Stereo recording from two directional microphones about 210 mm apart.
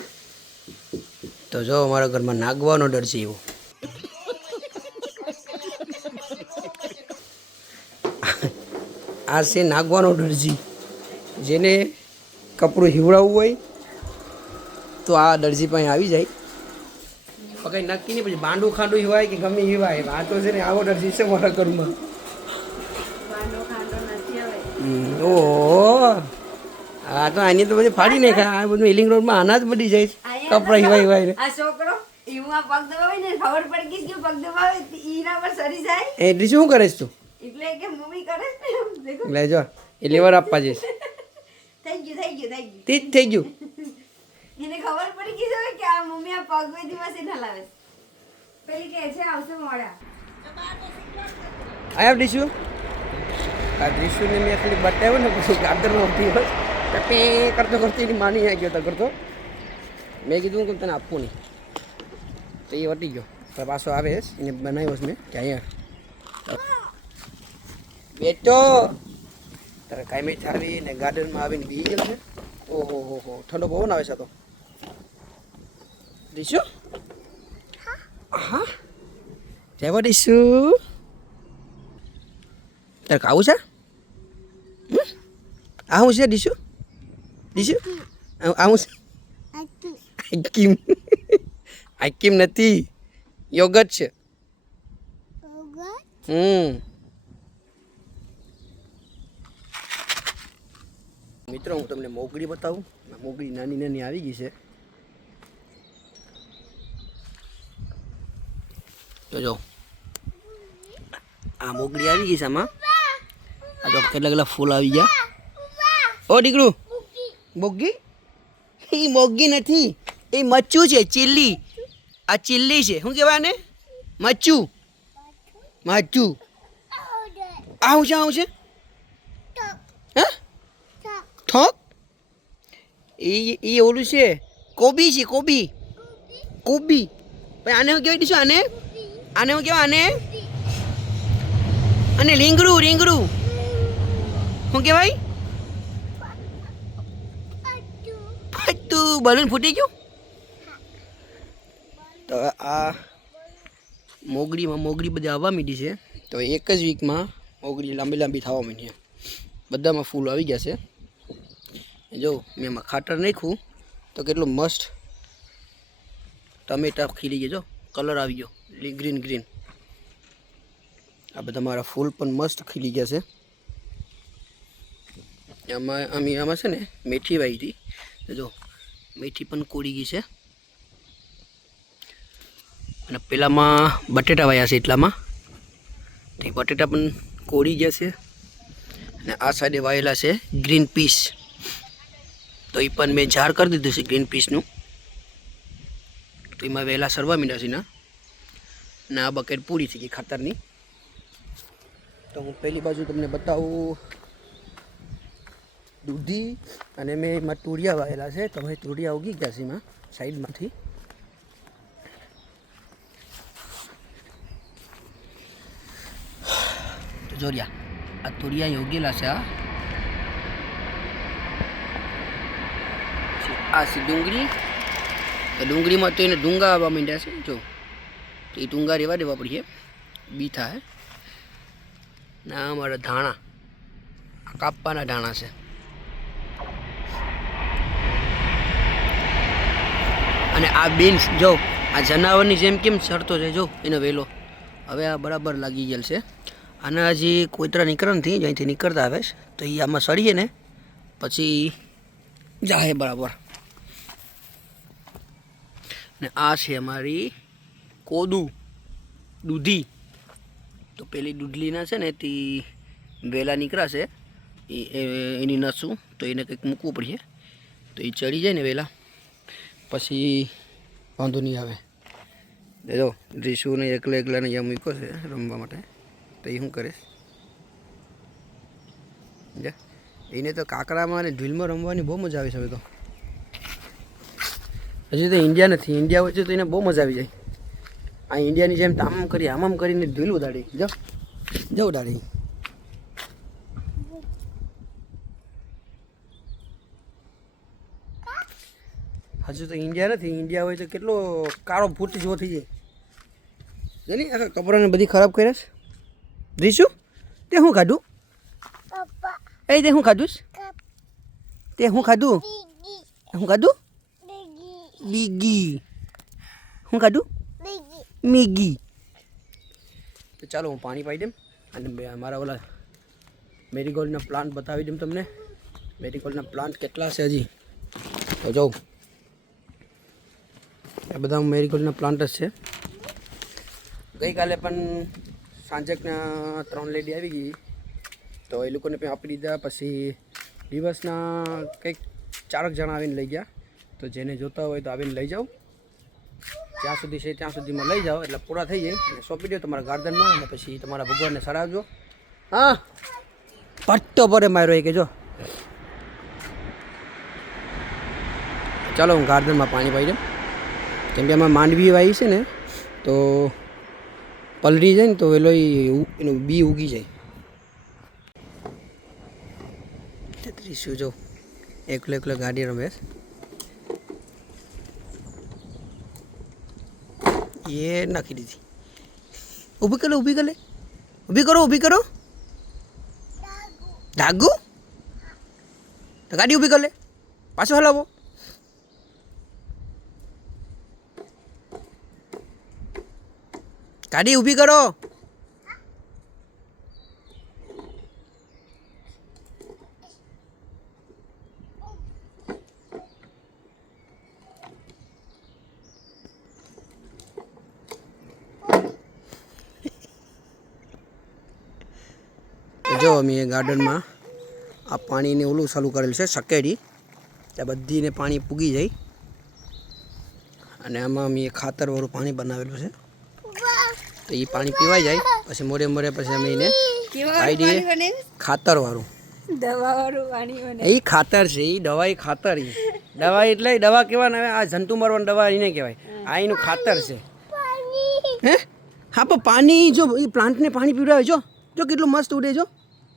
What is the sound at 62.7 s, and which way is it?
Speech, 15° right (ahead or behind).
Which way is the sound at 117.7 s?
20° right (ahead or behind).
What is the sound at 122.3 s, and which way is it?
Speech, centre (ahead or behind).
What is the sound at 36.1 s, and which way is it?
Speech, 10° right (ahead or behind).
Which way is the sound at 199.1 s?
Centre (ahead or behind).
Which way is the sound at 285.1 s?
15° right (ahead or behind).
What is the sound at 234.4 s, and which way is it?
A man's voice, 5° right (ahead or behind).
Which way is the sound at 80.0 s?
50° right (ahead or behind).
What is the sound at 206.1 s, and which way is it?
Speech, 20° right (ahead or behind).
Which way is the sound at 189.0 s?
Centre (ahead or behind).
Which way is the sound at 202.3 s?
35° right (ahead or behind).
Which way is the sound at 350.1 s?
30° right (ahead or behind).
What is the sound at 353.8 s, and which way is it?
A man's voice, 35° right (ahead or behind).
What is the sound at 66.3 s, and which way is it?
Biting, 25° right (ahead or behind).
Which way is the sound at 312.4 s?
5° left (ahead or behind).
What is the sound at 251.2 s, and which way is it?
Speech, 20° right (ahead or behind).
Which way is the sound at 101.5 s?
10° right (ahead or behind).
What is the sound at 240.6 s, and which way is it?
Speech, 5° right (ahead or behind).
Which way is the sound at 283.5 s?
5° right (ahead or behind).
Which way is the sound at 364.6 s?
20° right (ahead or behind).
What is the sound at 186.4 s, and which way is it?
Speech, 10° right (ahead or behind).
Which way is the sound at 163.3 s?
15° right (ahead or behind).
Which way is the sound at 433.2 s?
5° right (ahead or behind).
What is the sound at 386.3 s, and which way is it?
Speech, 5° left (ahead or behind).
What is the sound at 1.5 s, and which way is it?
Speech, centre (ahead or behind).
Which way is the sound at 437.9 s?
25° right (ahead or behind).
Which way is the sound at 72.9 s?
20° right (ahead or behind).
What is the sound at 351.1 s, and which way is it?
Speech, 25° right (ahead or behind).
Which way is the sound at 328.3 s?
50° left (ahead or behind).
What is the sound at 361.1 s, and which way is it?
A man's voice, 20° right (ahead or behind).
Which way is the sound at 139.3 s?
Centre (ahead or behind).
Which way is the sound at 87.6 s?
Centre (ahead or behind).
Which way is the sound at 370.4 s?
5° left (ahead or behind).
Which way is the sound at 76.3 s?
30° right (ahead or behind).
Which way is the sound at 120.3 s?
15° right (ahead or behind).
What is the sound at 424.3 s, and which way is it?
Speech, centre (ahead or behind).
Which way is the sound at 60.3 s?
25° right (ahead or behind).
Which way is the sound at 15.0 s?
Centre (ahead or behind).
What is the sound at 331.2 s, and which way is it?
Speech, 15° right (ahead or behind).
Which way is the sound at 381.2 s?
5° left (ahead or behind).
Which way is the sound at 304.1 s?
55° right (ahead or behind).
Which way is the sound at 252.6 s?
45° right (ahead or behind).